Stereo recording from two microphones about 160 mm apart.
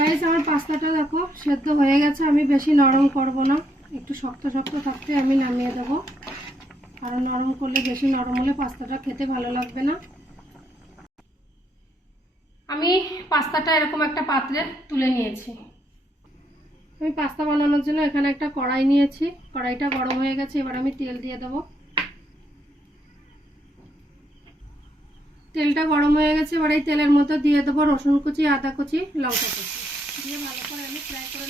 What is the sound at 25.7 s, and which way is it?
Speech, 85° right.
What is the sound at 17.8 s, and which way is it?
Speech, 70° right (ahead or behind).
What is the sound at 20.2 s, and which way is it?
Speech, 75° right (ahead or behind).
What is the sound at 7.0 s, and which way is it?
A woman's voice, 55° right (ahead or behind).